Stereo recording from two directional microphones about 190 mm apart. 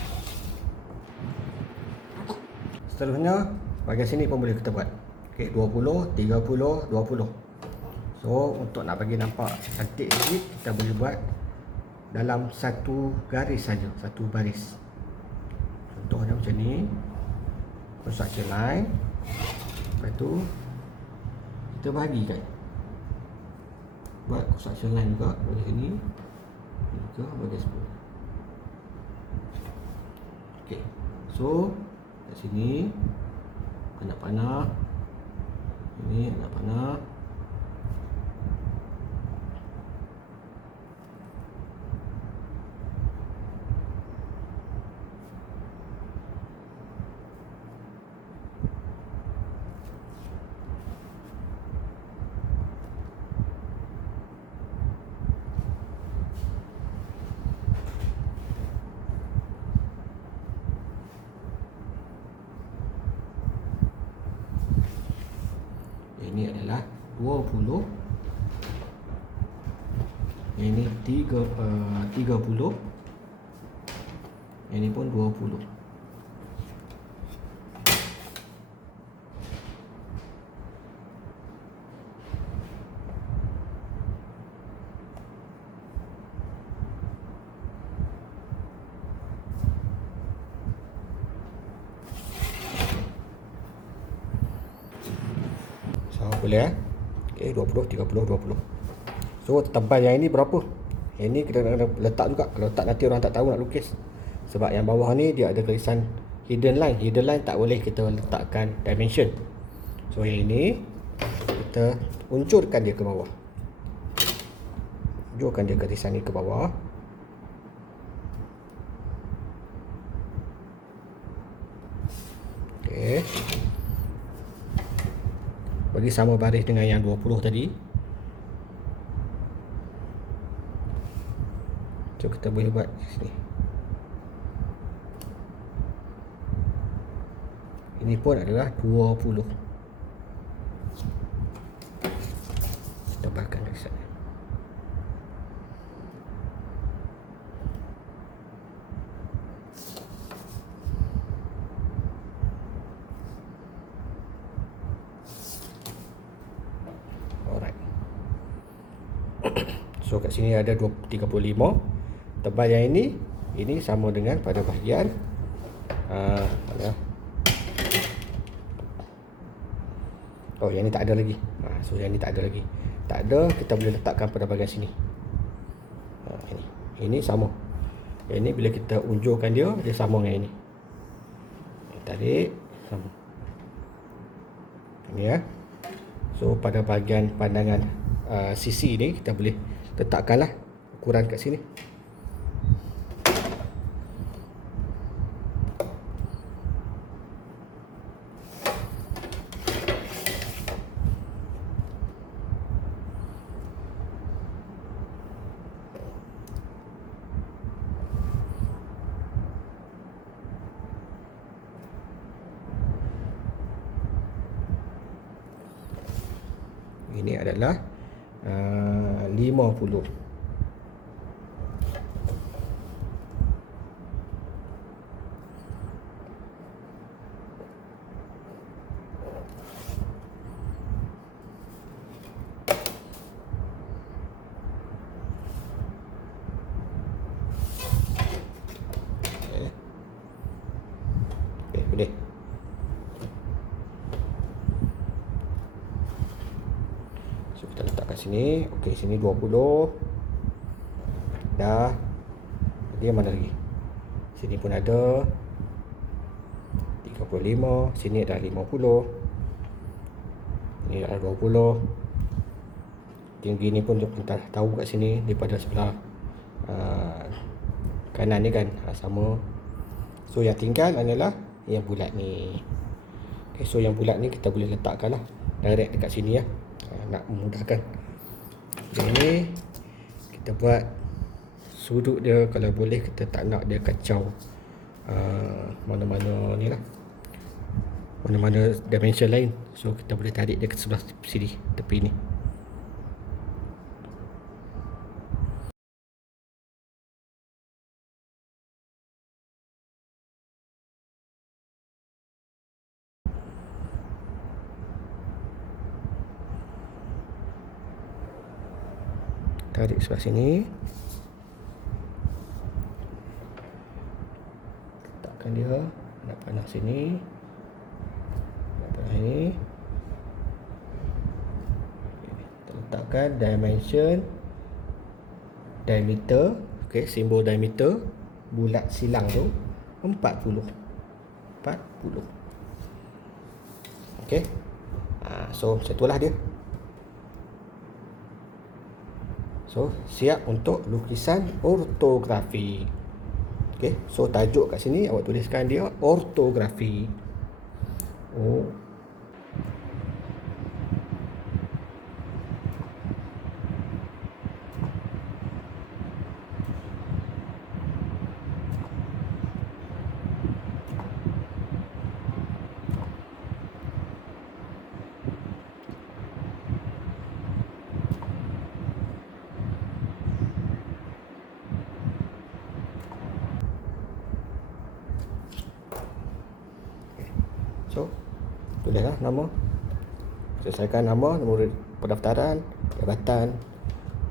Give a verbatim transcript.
Seterusnya bahagian sini pun boleh kita buat. Okey, dua puluh, tiga puluh, dua puluh. So untuk nak bagi nampak cantik sikit, kita boleh buat dalam satu garis saja, satu baris. Contohnya macam ni, construction line. Lepas tu kita bahagikan, buat construction line juga dari sini ke bahagian sepuluh. Okey, so kat sini anak panah, ini anak panah. Ini adalah dua puluh, ini tiga, uh, tiga puluh, ini pun dua puluh. Boleh eh? Okey, dua puluh, tiga puluh, dua puluh. So tebal yang ini berapa? Yang ini kita kena letak juga. Kalau letak nanti orang tak tahu nak lukis. Sebab yang bawah ni dia ada tulisan hidden line. Hidden line tak boleh kita letakkan dimension. So yang ini kita uncurkan dia ke bawah. Uncurkan dia garisan ni ke bawah. Okey. Bagi sama baris dengan yang dua puluh tadi. So kita boleh buat sini. Ini pun adalah dua puluh. Tebalkan garisan. So kat sini ada tiga puluh lima. Tebal yang ini, ini sama dengan pada bahagian uh, ada. Oh, yang ni tak ada lagi. Ha, so yang ni tak ada lagi. Tak ada, kita boleh letakkan pada bahagian sini. Ha, ini. Ini sama. Yang ini bila kita unjurkan dia, dia sama dengan ini. Tarik, sama. Ini ya. So pada bahagian pandangan uh, sisi ni kita boleh letakkanlah ukuran kat sini. Ini adalah uh, lima puluh. Boleh. So kita letakkan sini. Okey, sini dua puluh. Dah. Dia mana lagi? Sini pun ada tiga puluh lima. Sini ada lima puluh. Ini ada dua puluh. Tinggi ni pun kita tahu kat sini daripada sebelah uh, kanan ni kan sama. So yang tinggal adalah yang bulat ni. Okay, so yang bulat ni kita boleh letakkan lah direct dekat sini ya. Nak memudahkan. Jadi kita buat sudut dia, kalau boleh kita tak nak dia kacau uh, mana-mana ni lah, mana-mana dimension lain. So kita boleh tarik dia ke sebelah sini, tepi ni. Tarik sebelah sini. Letakkan dia. Nak panas sini. Nak panas sini. Kita letakkan dimension. Diameter. Okay, simbol diameter. Bulat silang tu. empat puluh. empat puluh. Okay. Ha, so, macam itulah dia. So, siap untuk lukisan ortografi. Okay, so tajuk kat sini awak tuliskan dia ortografi. Oh. So, tulislah nama. Selesaikan nama, nombor pendaftaran, jabatan,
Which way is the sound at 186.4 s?
10° left (ahead or behind).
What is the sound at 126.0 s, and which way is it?
A man's voice, 55° left (ahead or behind).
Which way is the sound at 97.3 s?
10° left (ahead or behind).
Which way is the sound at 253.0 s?
10° left (ahead or behind).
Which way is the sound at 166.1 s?
5° left (ahead or behind).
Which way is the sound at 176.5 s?
20° left (ahead or behind).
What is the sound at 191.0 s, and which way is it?
A man's voice, 55° left (ahead or behind).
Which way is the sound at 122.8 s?
20° left (ahead or behind).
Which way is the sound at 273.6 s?
25° left (ahead or behind).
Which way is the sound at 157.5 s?
10° left (ahead or behind).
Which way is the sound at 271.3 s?
20° left (ahead or behind).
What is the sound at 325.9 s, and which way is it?
Speech, 65° left (ahead or behind).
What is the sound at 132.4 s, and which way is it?
Speech, 55° left (ahead or behind).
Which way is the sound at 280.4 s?
50° left (ahead or behind).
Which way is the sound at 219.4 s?
70° left (ahead or behind).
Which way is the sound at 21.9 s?
15° left (ahead or behind).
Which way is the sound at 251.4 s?
15° left (ahead or behind).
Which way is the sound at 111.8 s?
20° left (ahead or behind).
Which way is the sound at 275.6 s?
40° left (ahead or behind).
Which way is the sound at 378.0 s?
5° left (ahead or behind).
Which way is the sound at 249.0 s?
15° left (ahead or behind).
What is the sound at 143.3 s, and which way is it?
Speech, 65° left (ahead or behind).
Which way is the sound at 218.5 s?
70° left (ahead or behind).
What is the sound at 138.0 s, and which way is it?
Speech, 55° left (ahead or behind).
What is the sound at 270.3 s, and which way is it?
Speech, 15° left (ahead or behind).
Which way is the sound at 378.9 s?
15° left (ahead or behind).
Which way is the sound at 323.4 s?
15° left (ahead or behind).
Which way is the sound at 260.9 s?
10° left (ahead or behind).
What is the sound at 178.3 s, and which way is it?
Speech, 10° left (ahead or behind).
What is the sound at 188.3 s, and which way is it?
Speech, 30° left (ahead or behind).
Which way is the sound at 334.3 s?
10° left (ahead or behind).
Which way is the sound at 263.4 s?
10° left (ahead or behind).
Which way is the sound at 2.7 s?
15° left (ahead or behind).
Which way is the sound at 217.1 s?
55° left (ahead or behind).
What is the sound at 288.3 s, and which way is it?
Speech, 65° left (ahead or behind).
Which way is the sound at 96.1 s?
5° left (ahead or behind).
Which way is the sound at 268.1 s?
10° left (ahead or behind).